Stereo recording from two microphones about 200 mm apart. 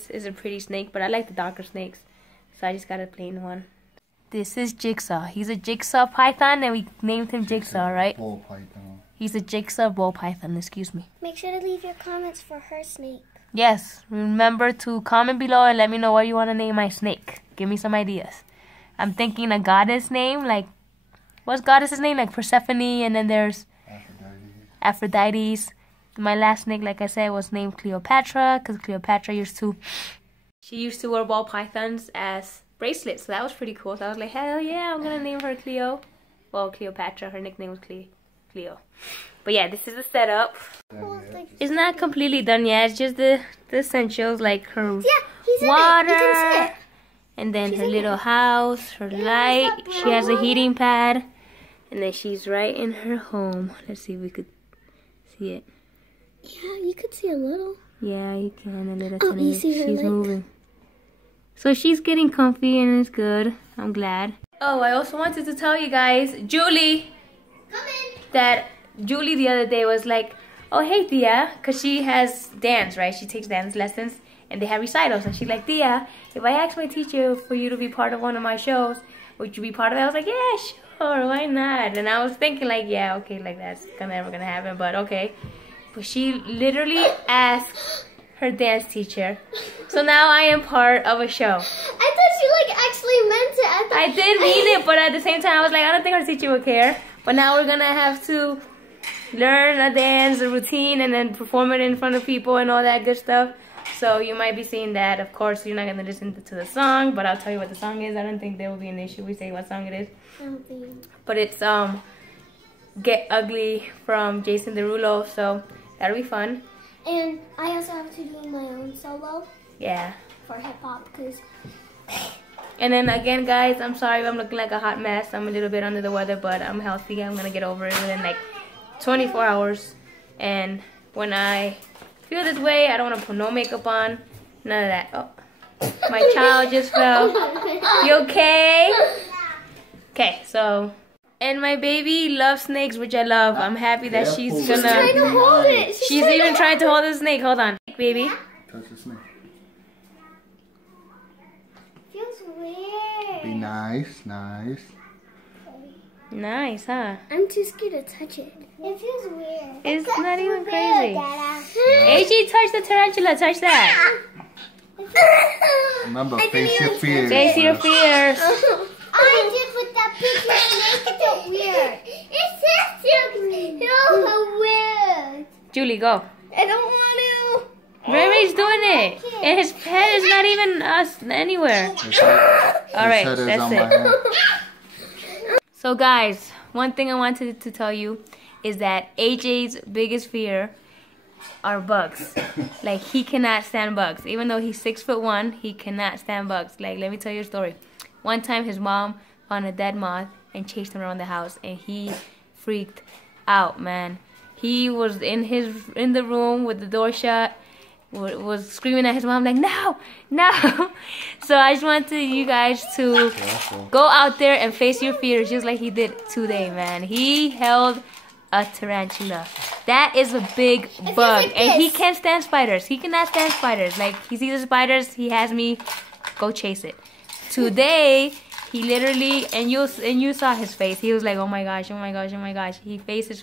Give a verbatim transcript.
is a pretty snake, but I like the darker snakes, so I just got a plain one. This is Jigsaw. He's a jigsaw python, and we named him Jigsaw, right? Ball python. He's a jigsaw ball python, excuse me. Make sure to leave your comments for her snake. Yes, remember to comment below and let me know what you want to name my snake. Give me some ideas. I'm thinking a goddess name, like, what's goddess's name? Like Persephone, and then there's Aphrodite. Aphrodite's. My last snake, like I said, was named Cleopatra, because Cleopatra used to, she used to wear ball pythons as bracelets, so that was pretty cool. So I was like, hell yeah, I'm gonna name her Cleo. Well, Cleopatra, her nickname was Cle Cleo. But yeah, this is the setup. It's not completely done yet. It's just the, the essentials, like her yeah, water, and then she's her little house, her yeah, light. She has a heating pad, and then she's right in her home. Let's see if we could see it. Yeah, you could see a little. Yeah, you can a little. Oh, you see her She's like... moving. So she's getting comfy and it's good. I'm glad. Oh, I also wanted to tell you guys, Julie, come in. That Julie the other day was like, oh, hey, Thea, because she has dance, right? She takes dance lessons and they have recitals. And she's like, Thea, if I ask my teacher for you to be part of one of my shows, would you be part of it? I was like, yeah, sure, why not? And I was thinking like, yeah, okay, like that's never gonna happen, but okay. But she literally asked her dance teacher. So now I am part of a show. I thought she like actually meant it. I, I did mean it, but at the same time I was like, I don't think her teacher would care. But now we're gonna have to learn a dance, a routine, and then perform it in front of people and all that good stuff. So you might be seeing that. Of course, you're not gonna listen to the song, but I'll tell you what the song is. I don't think there will be an issue. We say what song it is. I don't think. But it's um, Get Ugly from Jason Derulo. So that'll be fun. And I also have to do my own solo. Yeah. For hip hop, because. And then again, guys, I'm sorry if I'm looking like a hot mess. I'm a little bit under the weather, but I'm healthy. I'm gonna get over it within like twenty-four hours. And when I feel this way, I don't want to put no makeup on, none of that. Oh, my child just fell. You okay? Okay, so. And my baby loves snakes, which I love. I'm happy that she's gonna. She's trying to hold it. She's, she's even to... trying to hold the snake. Hold on, baby. Touch the snake. Feels weird. Be nice, nice. Nice, huh? I'm too scared to touch it. It feels weird. It's it not even crazy. A J, touch the tarantula. Touch that. Remember, face your fears. Face your fears. I did with that picture snake. It's so weird. It's so weird. Julie, go. I don't want to. Remy's doing it. And his head is not even us anywhere. Alright, that's it. So guys, one thing I wanted to tell you is that A J's biggest fear are bugs. Like, he cannot stand bugs. Even though he's six foot one, he cannot stand bugs. Like, let me tell you a story. One time his mom found a dead moth and chased him around the house, and he freaked out, man. He was in his in the room with the door shut, was screaming at his mom like, no, no. So I just wanted you guys to go out there and face your fears just like he did today, man. He held a tarantula. That is a big bug, like and he can't stand spiders. He cannot stand spiders. Like, he sees the spiders, he has me go chase it. Today, he literally, and you and you saw his face. He was like, oh my gosh, oh my gosh, oh my gosh. He faced his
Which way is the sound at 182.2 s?
45° left (ahead or behind).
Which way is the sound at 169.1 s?
20° left (ahead or behind).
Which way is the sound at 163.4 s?
Centre (ahead or behind).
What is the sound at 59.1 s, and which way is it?
A child's voice, 25° right (ahead or behind).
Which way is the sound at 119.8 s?
10° right (ahead or behind).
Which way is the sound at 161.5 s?
50° left (ahead or behind).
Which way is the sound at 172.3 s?
45° right (ahead or behind).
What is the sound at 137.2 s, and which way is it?
A woman's voice, 25° left (ahead or behind).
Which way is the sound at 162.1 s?
Centre (ahead or behind).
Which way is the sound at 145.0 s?
45° left (ahead or behind).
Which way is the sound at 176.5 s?
40° left (ahead or behind).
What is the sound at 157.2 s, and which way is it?
Speech, 45° left (ahead or behind).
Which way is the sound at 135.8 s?
20° left (ahead or behind).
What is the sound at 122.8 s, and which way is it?
A woman's voice, 10° right (ahead or behind).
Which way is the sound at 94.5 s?
Centre (ahead or behind).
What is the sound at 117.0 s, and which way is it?
Child singing, 20° left (ahead or behind).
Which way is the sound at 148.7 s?
10° left (ahead or behind).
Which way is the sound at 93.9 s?
5° right (ahead or behind).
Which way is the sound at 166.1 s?
5° left (ahead or behind).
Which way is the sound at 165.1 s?
50° left (ahead or behind).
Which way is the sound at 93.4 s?
25° left (ahead or behind).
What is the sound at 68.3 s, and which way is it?
A woman's voice, 5° left (ahead or behind).